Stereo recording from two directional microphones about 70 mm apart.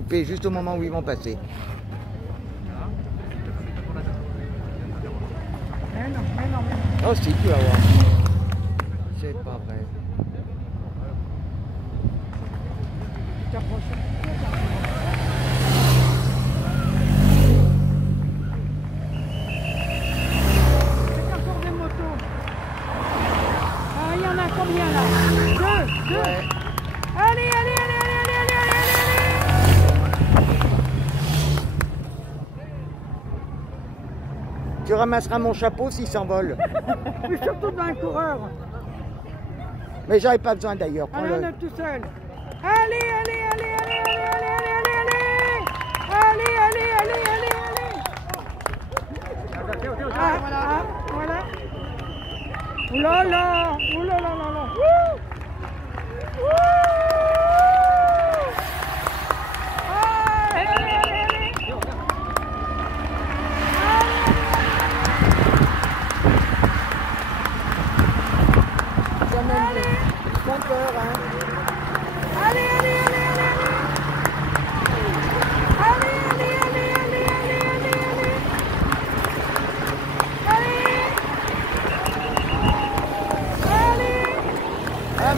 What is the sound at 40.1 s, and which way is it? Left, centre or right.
Speech, centre.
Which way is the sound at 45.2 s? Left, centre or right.
Centre.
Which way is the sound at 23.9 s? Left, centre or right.
Right.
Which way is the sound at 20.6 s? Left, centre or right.
Right.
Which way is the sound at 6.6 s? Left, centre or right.
Centre.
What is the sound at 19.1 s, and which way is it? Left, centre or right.
Vehicle, centre.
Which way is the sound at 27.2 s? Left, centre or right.
Right.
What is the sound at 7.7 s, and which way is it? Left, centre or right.
Vehicle, right.